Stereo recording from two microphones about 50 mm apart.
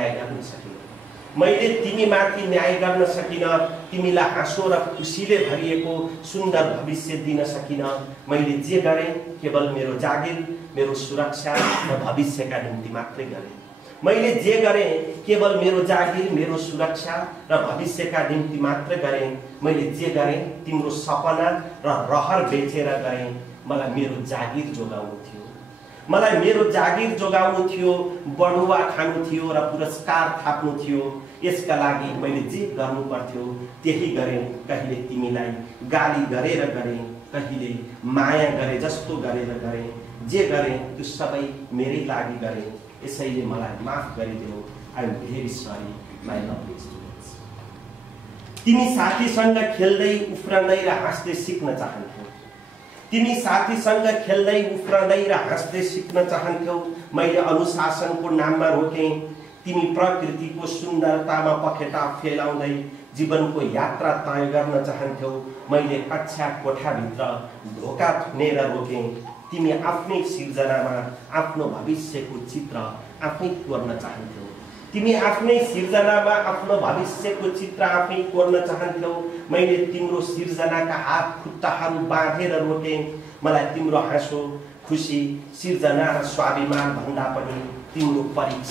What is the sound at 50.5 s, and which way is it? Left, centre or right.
Speech, right.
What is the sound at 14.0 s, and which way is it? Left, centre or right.
A man's voice, centre.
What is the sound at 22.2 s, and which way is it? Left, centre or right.
A man's voice, centre.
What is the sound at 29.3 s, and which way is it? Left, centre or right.
A man's voice, right.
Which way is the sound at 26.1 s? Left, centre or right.
Centre.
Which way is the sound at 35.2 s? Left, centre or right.
Right.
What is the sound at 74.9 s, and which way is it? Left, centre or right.
A man's voice, left.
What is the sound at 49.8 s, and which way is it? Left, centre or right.
Speech, right.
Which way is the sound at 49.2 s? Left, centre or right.
Right.